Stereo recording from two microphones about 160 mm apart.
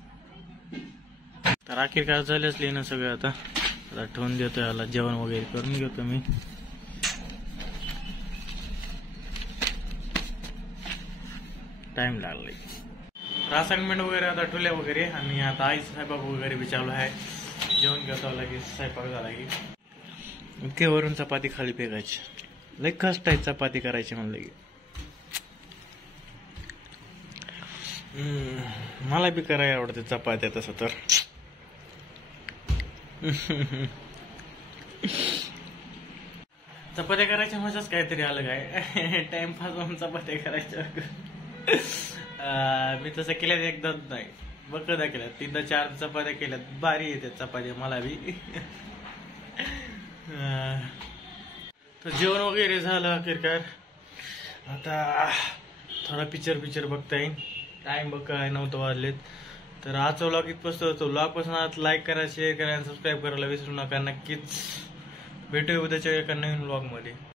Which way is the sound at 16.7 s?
5° left (ahead or behind).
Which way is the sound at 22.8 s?
20° right (ahead or behind).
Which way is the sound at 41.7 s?
10° left (ahead or behind).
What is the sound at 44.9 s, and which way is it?
A man's voice, 5° left (ahead or behind).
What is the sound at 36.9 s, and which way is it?
A man's voice, 10° left (ahead or behind).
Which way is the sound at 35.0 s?
35° right (ahead or behind).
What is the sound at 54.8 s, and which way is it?
A man's voice, centre (ahead or behind).